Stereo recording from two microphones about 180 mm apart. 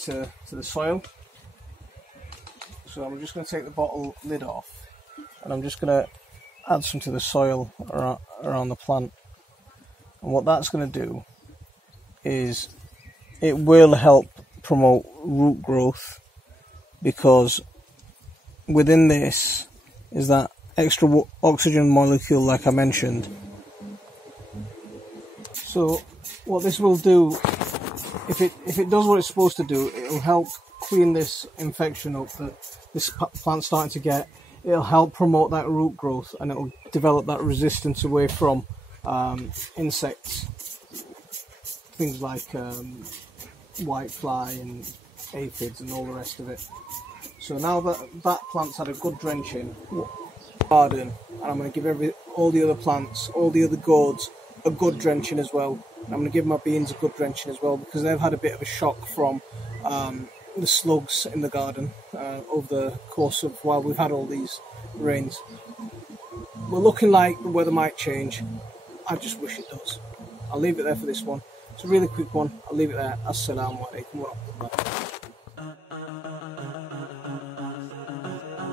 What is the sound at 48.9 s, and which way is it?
Speech, 5° left (ahead or behind).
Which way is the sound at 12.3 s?
15° left (ahead or behind).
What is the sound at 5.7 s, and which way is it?
Speech, 5° left (ahead or behind).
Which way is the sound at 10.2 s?
10° left (ahead or behind).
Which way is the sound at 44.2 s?
Centre (ahead or behind).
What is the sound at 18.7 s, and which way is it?
Speech, 15° left (ahead or behind).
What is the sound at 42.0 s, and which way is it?
Speech, 5° left (ahead or behind).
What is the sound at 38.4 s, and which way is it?
Speech, 10° left (ahead or behind).